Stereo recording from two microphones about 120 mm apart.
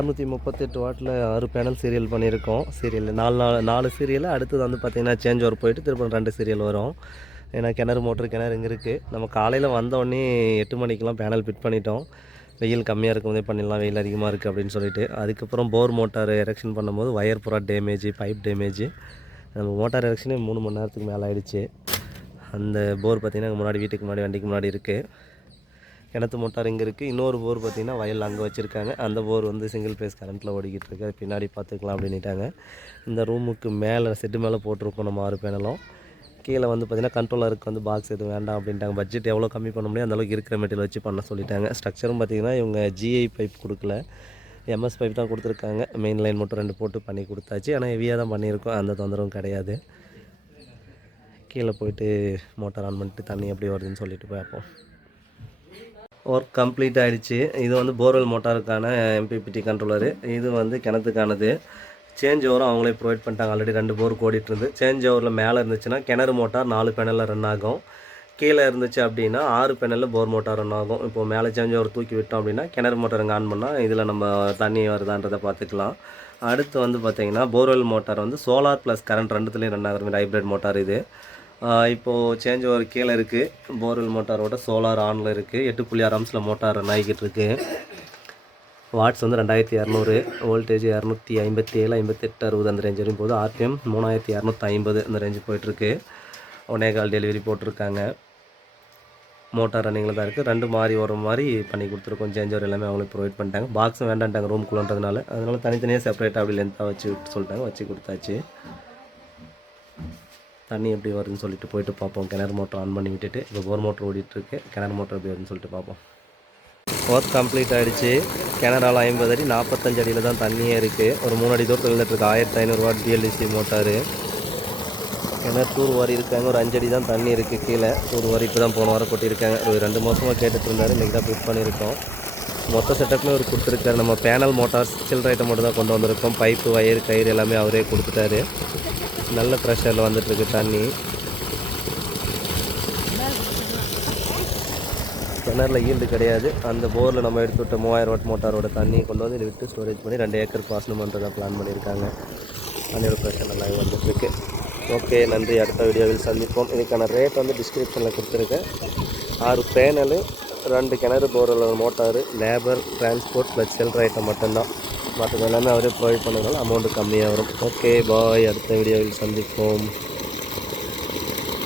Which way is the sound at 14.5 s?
Centre (ahead or behind).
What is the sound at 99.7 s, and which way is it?
Speech, 15° left (ahead or behind).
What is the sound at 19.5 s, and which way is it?
Speech, 25° left (ahead or behind).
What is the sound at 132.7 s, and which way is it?
Speech, 45° left (ahead or behind).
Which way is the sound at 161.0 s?
5° right (ahead or behind).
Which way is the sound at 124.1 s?
45° left (ahead or behind).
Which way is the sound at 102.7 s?
Centre (ahead or behind).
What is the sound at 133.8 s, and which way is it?
Speech, 10° left (ahead or behind).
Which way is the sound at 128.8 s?
55° left (ahead or behind).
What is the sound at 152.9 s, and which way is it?
Speech, 90° left.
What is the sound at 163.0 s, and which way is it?
Speech, 35° left (ahead or behind).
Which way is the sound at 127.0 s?
20° left (ahead or behind).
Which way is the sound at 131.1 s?
15° left (ahead or behind).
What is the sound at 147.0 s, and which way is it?
Speech, 15° left (ahead or behind).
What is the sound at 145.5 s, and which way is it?
Speech, 15° left (ahead or behind).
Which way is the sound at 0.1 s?
20° left (ahead or behind).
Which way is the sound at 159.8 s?
5° right (ahead or behind).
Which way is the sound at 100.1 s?
5° right (ahead or behind).